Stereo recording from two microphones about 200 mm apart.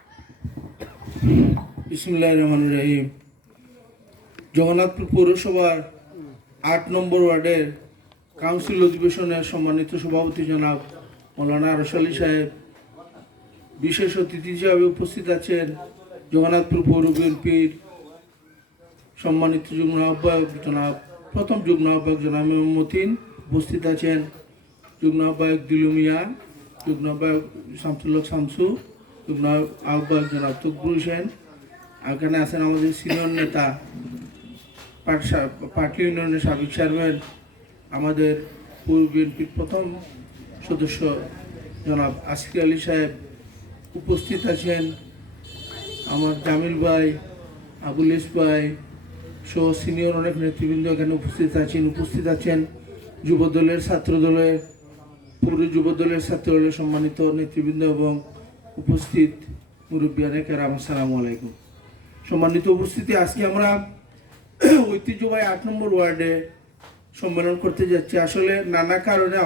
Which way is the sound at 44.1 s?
55° right (ahead or behind).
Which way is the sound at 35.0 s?
55° right (ahead or behind).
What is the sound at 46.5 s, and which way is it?
Speech, 55° right (ahead or behind).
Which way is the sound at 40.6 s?
55° right (ahead or behind).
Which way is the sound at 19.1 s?
55° right (ahead or behind).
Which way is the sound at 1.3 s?
50° right (ahead or behind).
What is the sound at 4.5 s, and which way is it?
A man's voice, 55° right (ahead or behind).